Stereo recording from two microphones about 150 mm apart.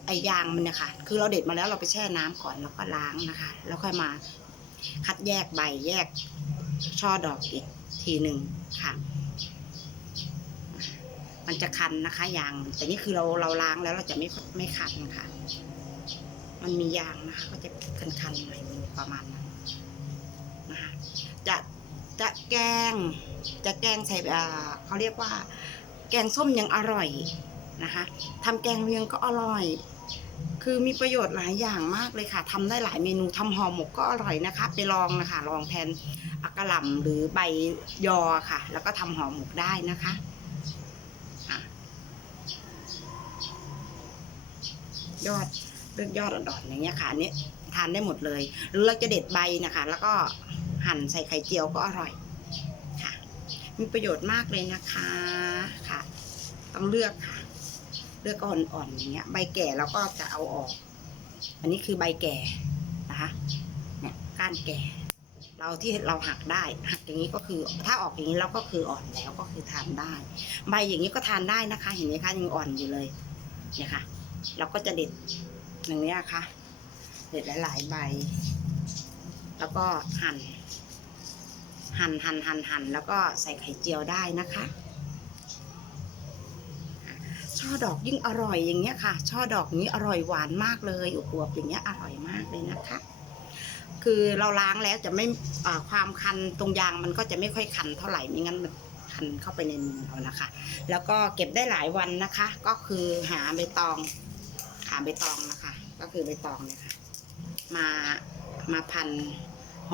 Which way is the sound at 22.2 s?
25° right (ahead or behind).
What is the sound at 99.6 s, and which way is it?
Speech, 25° right (ahead or behind).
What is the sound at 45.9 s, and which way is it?
Speech, 25° right (ahead or behind).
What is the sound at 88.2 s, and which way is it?
Speech, 25° right (ahead or behind).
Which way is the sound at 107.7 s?
30° right (ahead or behind).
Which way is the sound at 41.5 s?
25° right (ahead or behind).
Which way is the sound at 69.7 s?
25° right (ahead or behind).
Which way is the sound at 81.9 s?
30° right (ahead or behind).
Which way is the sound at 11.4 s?
25° right (ahead or behind).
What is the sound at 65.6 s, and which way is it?
Speech, 25° right (ahead or behind).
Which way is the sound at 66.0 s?
25° right (ahead or behind).